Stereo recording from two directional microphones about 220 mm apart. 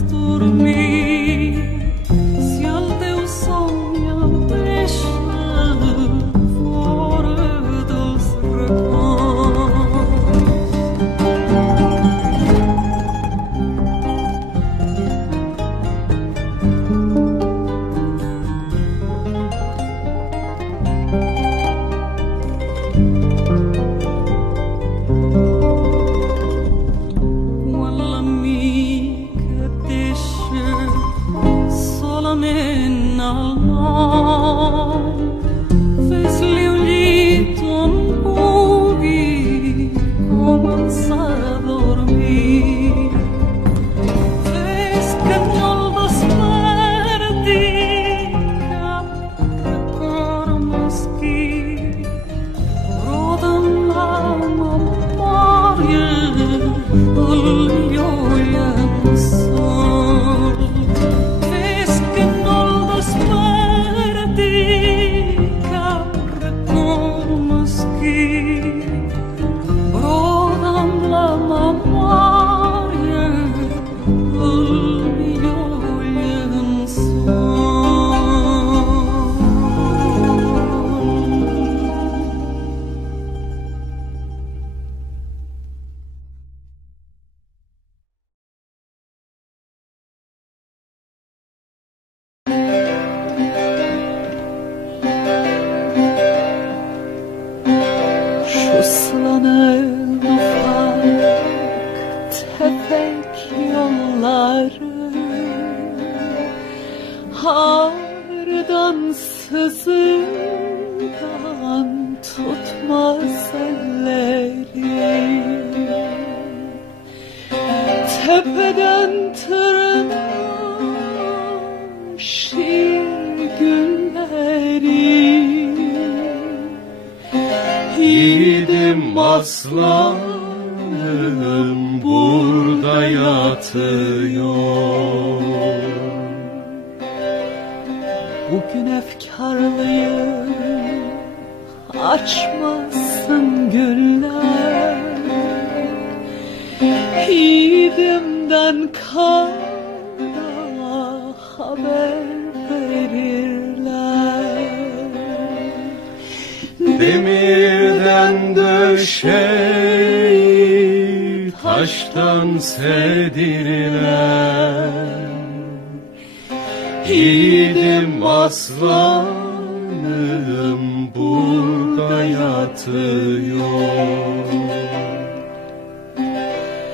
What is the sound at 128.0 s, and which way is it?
Mantra, 20° left (ahead or behind).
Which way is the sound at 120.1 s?
45° left (ahead or behind).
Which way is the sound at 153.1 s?
25° left (ahead or behind).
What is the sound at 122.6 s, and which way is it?
Music, 25° left (ahead or behind).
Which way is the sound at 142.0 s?
25° left (ahead or behind).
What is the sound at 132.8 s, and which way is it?
Mantra, 65° right (ahead or behind).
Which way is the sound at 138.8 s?
20° left (ahead or behind).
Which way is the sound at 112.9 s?
25° left (ahead or behind).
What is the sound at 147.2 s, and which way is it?
Music, 25° left (ahead or behind).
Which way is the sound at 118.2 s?
25° left (ahead or behind).